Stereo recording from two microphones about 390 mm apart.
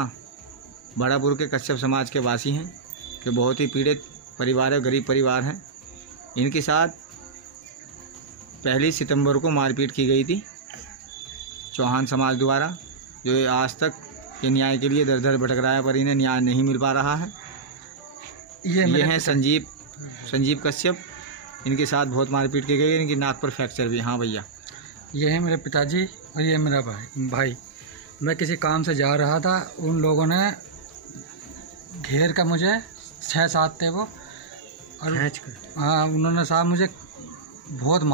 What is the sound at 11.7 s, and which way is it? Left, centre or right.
A man's voice, left.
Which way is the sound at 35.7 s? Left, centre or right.
Left.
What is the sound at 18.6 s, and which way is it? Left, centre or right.
Speech, left.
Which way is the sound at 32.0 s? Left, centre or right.
Left.